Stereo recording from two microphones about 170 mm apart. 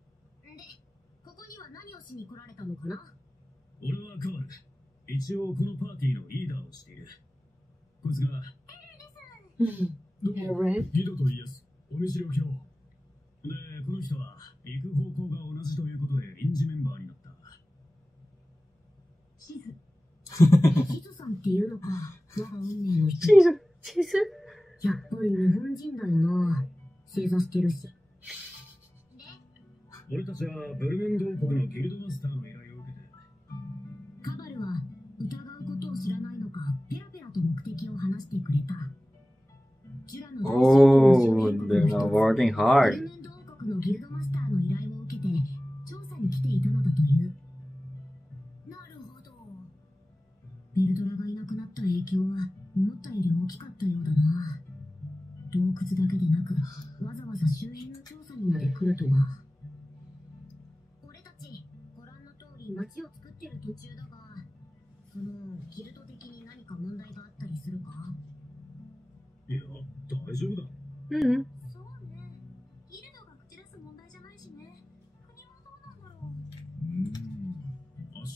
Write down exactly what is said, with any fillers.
ここには何をしに来られたのかな。俺はカール。一応このパーティーのリーダーをしている。こいつがエルです。どうも、ギドとイエス、お見知りおきを。で、この人は行く方向が同じということで臨時メンバーになった。シズシズさんっていうのか。我が運命の人。シズシズやっぱり日本人だよな。正座してるし。俺たちはブルメンド王国のギルドマスターの依頼を受けて。カバルは疑うことを知らないのかペラペラと目的を話してくれた。Oh, they're not working hard. ブルメンド王国のギルドマスターの依頼を受けて調査に来ていたのだという。なるほど。ベルドラがいなくなった影響は思ったより大きかったようだな。洞窟だけでなくわざわざ周辺の調査にまで来るとは。街を作ってる途中だが、そのギルド的に何か問題があったりするか。いや、大丈夫だ。うん。そうね。ギルドが口出す問題じゃないしね。国はどうなんだろう。うん。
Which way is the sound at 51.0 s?
20° left (ahead or behind).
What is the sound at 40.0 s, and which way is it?
A woman's voice, 20° left (ahead or behind).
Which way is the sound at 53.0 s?
20° left (ahead or behind).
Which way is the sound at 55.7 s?
20° left (ahead or behind).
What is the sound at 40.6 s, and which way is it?
Speech, centre (ahead or behind).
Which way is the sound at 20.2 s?
20° left (ahead or behind).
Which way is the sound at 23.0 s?
Centre (ahead or behind).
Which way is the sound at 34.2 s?
25° left (ahead or behind).